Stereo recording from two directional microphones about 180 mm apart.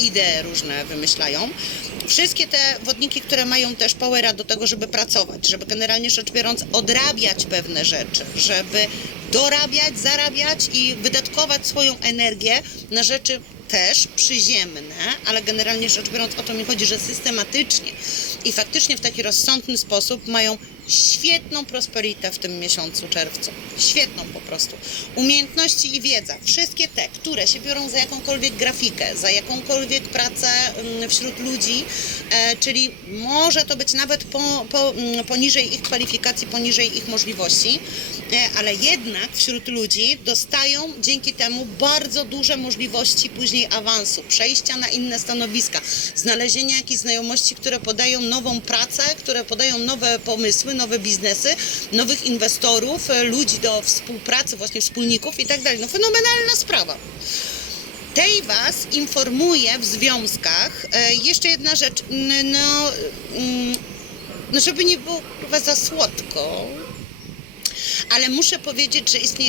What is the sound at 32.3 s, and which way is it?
A woman's voice, 45° left (ahead or behind).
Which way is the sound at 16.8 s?
45° left (ahead or behind).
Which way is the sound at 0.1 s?
50° left (ahead or behind).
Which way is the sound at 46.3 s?
45° left (ahead or behind).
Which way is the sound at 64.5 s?
50° left (ahead or behind).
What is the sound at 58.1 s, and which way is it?
Speech, 50° left (ahead or behind).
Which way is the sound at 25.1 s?
50° left (ahead or behind).